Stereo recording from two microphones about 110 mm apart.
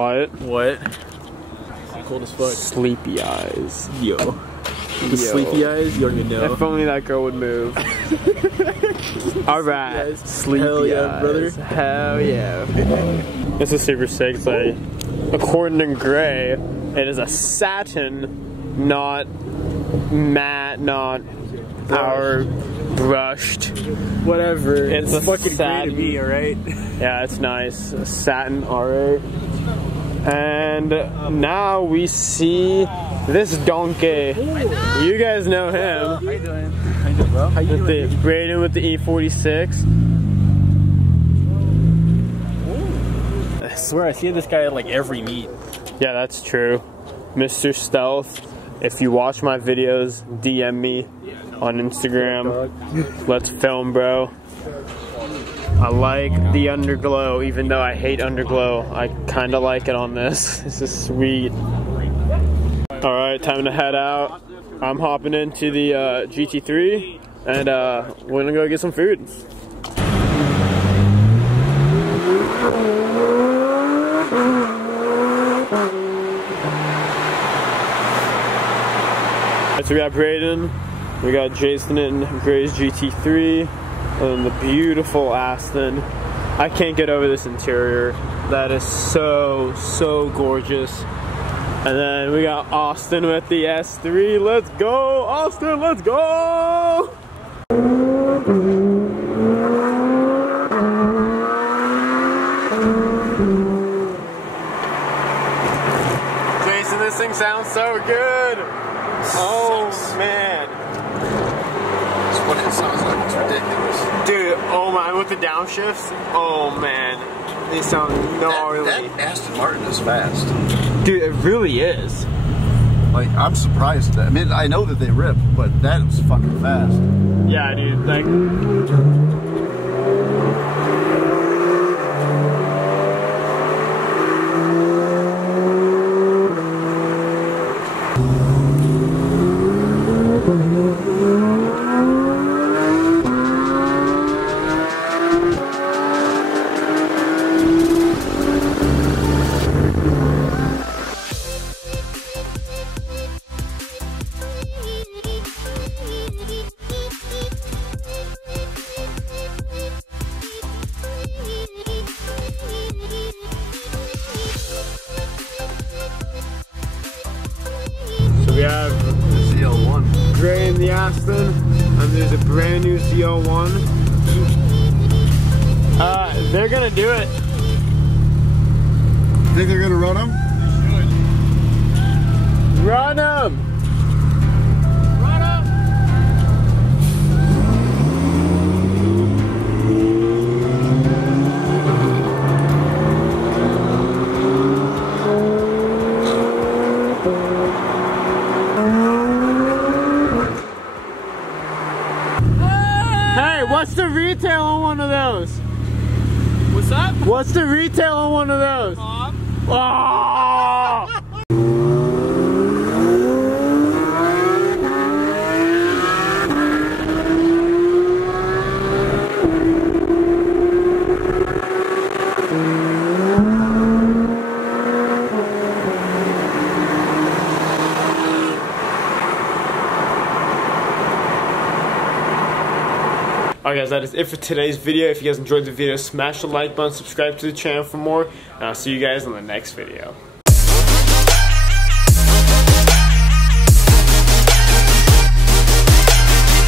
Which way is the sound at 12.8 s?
55° left (ahead or behind).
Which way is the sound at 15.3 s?
25° right (ahead or behind).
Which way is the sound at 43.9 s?
35° left (ahead or behind).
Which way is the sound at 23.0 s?
35° right (ahead or behind).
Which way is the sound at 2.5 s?
20° right (ahead or behind).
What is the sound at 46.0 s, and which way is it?
Speech, 30° right (ahead or behind).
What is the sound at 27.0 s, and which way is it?
Speech, 25° right (ahead or behind).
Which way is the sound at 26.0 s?
30° left (ahead or behind).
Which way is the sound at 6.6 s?
20° right (ahead or behind).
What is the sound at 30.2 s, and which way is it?
Speech, 15° right (ahead or behind).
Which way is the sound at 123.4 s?
20° right (ahead or behind).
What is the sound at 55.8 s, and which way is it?
Speech, 15° right (ahead or behind).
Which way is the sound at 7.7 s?
45° right (ahead or behind).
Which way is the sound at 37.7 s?
20° right (ahead or behind).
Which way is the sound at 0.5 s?
Centre (ahead or behind).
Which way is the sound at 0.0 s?
15° right (ahead or behind).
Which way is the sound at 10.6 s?
45° right (ahead or behind).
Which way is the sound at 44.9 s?
Centre (ahead or behind).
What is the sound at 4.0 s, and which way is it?
Speech, 50° right (ahead or behind).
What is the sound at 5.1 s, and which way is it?
Speech, 40° right (ahead or behind).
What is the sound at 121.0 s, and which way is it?
Speech, 35° right (ahead or behind).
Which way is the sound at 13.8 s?
10° right (ahead or behind).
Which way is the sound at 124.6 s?
5° left (ahead or behind).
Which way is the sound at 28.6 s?
35° right (ahead or behind).